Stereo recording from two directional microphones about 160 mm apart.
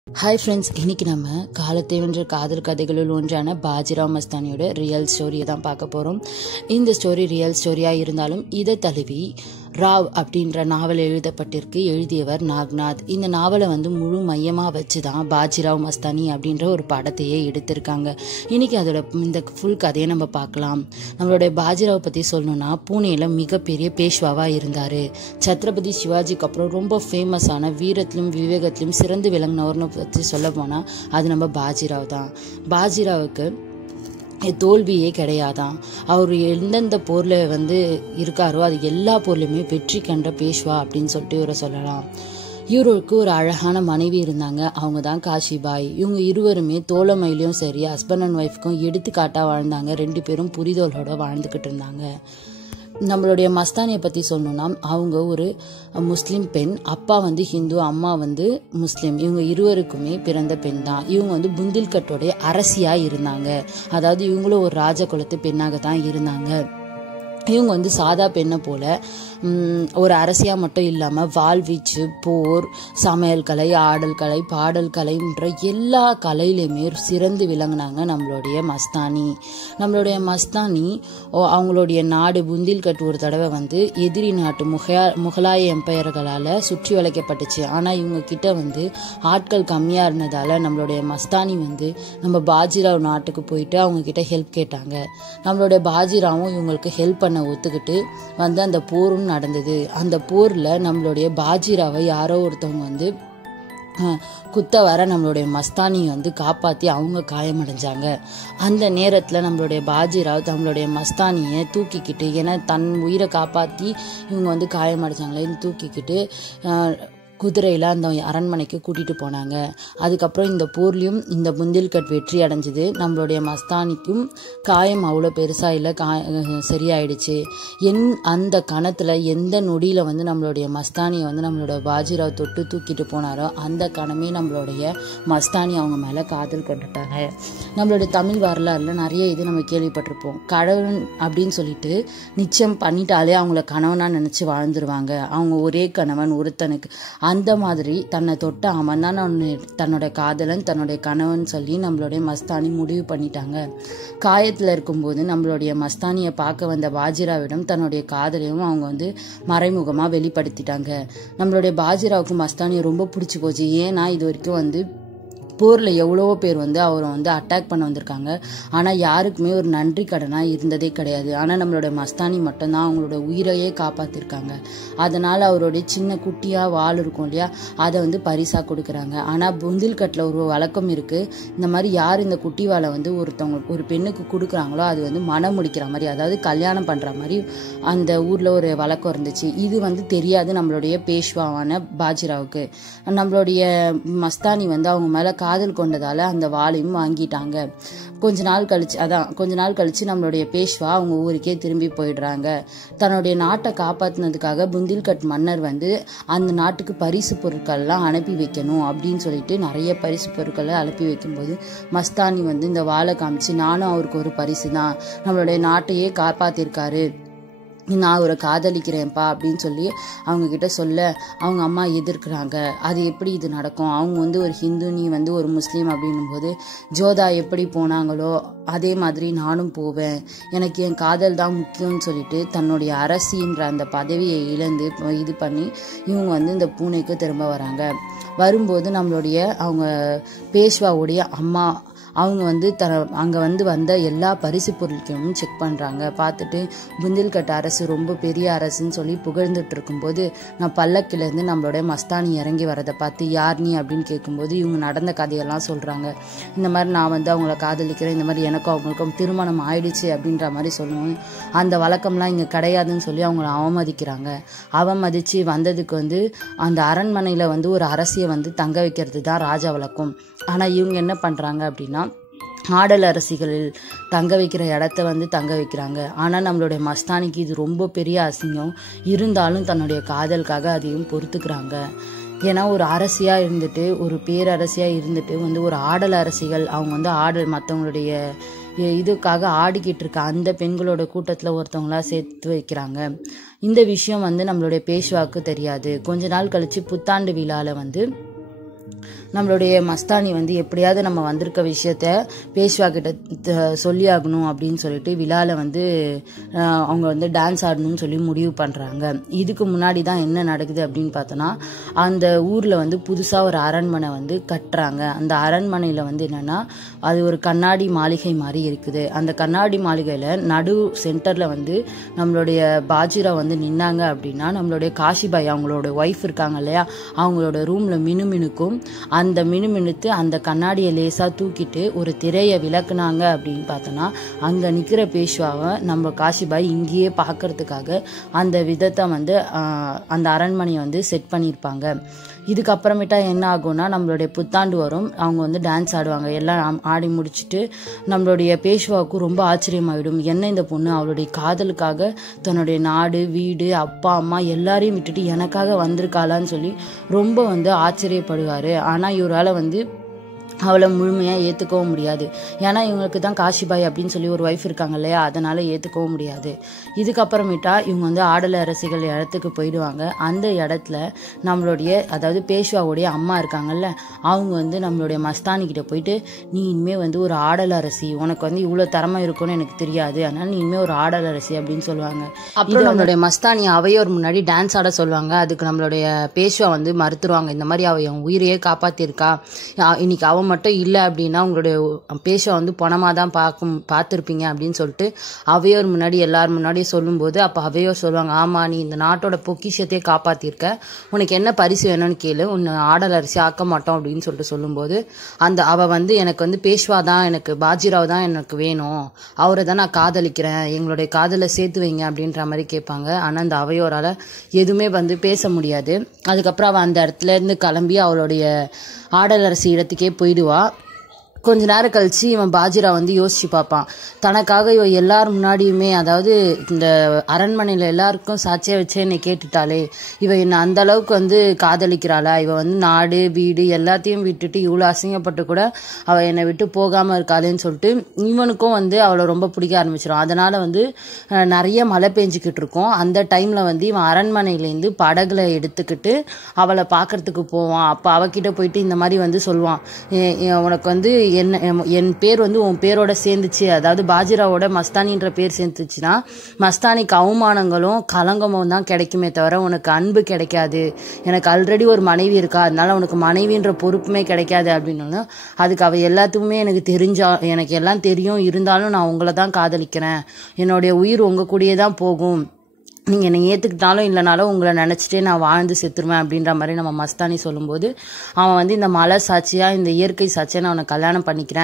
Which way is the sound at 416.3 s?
40° right (ahead or behind).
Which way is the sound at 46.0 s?
30° right (ahead or behind).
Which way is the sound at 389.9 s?
25° right (ahead or behind).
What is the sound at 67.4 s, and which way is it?
Speech, 35° right (ahead or behind).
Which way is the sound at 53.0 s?
30° right (ahead or behind).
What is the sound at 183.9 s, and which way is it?
A woman's voice, 25° right (ahead or behind).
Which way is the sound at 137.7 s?
25° right (ahead or behind).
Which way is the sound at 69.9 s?
45° right (ahead or behind).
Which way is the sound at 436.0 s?
20° right (ahead or behind).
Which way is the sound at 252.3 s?
20° right (ahead or behind).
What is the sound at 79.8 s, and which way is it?
A woman's voice, 35° right (ahead or behind).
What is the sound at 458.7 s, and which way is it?
Speech, 15° right (ahead or behind).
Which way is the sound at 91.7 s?
35° right (ahead or behind).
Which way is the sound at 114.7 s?
30° right (ahead or behind).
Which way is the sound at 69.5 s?
25° right (ahead or behind).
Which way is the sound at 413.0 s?
20° right (ahead or behind).